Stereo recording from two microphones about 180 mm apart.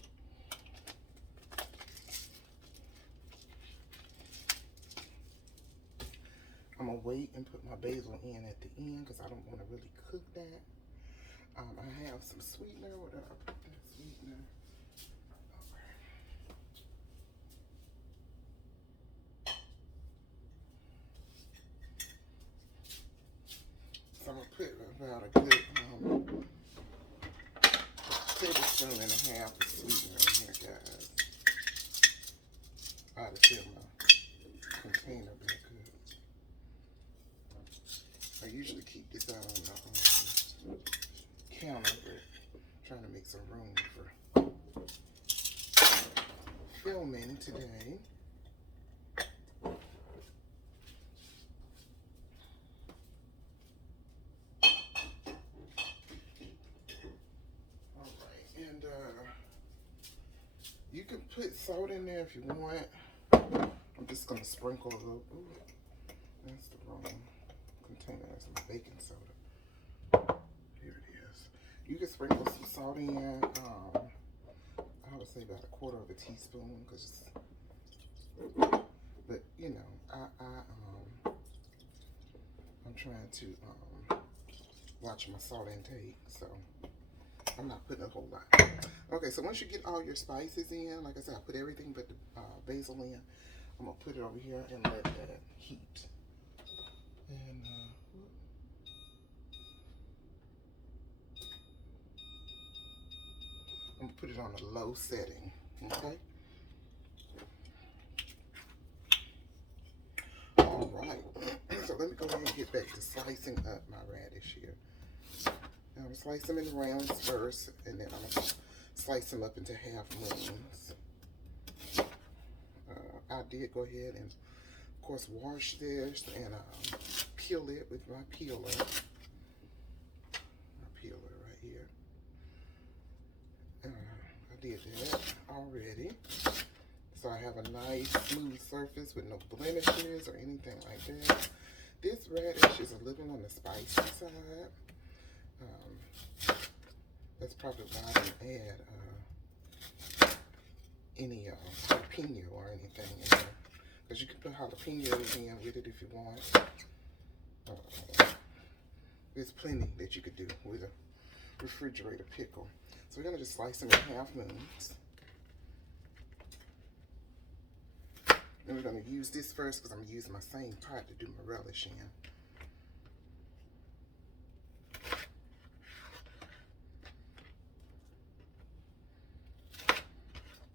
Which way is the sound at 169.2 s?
15° right (ahead or behind).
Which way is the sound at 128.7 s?
Centre (ahead or behind).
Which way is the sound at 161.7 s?
20° right (ahead or behind).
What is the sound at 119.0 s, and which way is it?
Speech, 15° right (ahead or behind).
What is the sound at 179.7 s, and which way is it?
Chopping, centre (ahead or behind).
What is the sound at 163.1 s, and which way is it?
Speech, 15° right (ahead or behind).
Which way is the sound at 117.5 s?
20° right (ahead or behind).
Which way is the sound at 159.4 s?
10° right (ahead or behind).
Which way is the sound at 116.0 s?
20° right (ahead or behind).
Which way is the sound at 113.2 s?
20° right (ahead or behind).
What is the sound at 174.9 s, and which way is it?
Shuffling cards, centre (ahead or behind).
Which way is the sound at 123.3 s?
15° right (ahead or behind).